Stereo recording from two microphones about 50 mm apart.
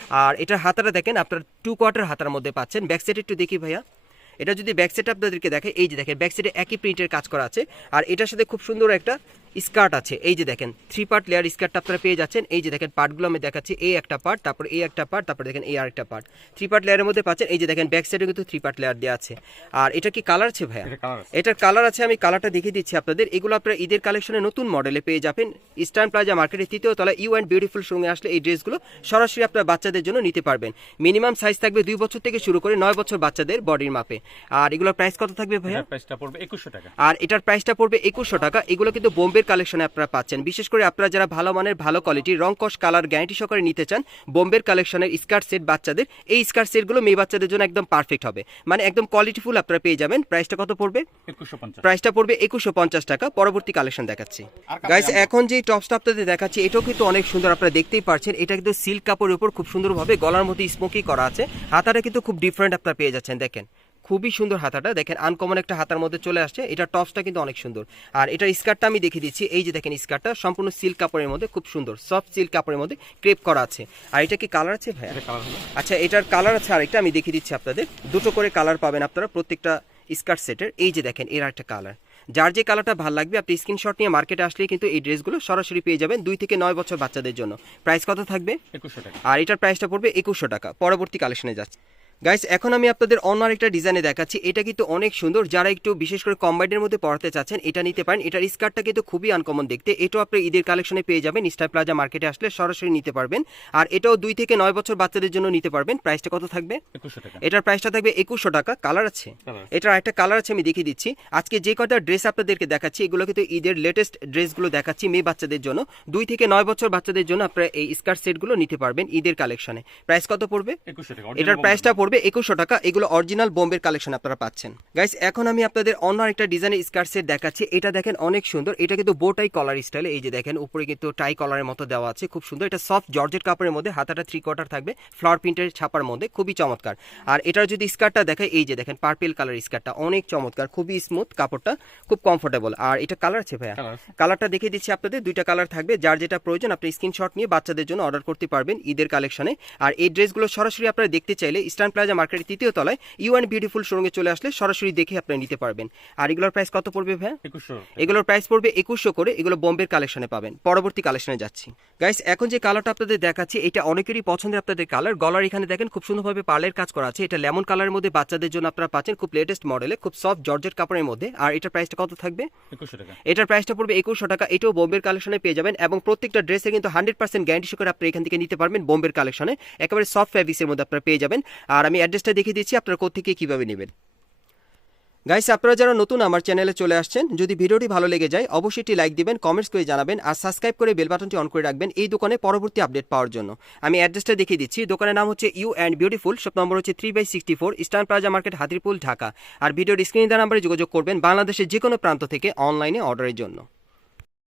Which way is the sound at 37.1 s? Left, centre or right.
Centre.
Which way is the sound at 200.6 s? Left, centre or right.
Centre.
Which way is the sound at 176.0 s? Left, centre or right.
Centre.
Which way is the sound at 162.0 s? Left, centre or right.
Centre.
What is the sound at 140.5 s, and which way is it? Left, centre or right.
Speech, left.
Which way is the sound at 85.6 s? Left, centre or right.
Centre.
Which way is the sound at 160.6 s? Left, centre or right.
Centre.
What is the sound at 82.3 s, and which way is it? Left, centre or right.
Speech, centre.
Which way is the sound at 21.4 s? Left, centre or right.
Centre.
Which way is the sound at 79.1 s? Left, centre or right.
Centre.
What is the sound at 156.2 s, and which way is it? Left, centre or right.
Speech, left.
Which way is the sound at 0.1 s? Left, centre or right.
Centre.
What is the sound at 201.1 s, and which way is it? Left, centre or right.
Speech, centre.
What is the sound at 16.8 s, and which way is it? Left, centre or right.
Speech, left.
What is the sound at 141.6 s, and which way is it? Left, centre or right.
Speech, left.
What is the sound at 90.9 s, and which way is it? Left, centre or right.
Speech, centre.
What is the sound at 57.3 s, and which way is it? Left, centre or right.
Speech, left.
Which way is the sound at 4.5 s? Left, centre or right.
Centre.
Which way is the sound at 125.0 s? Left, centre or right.
Centre.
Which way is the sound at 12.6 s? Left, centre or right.
Centre.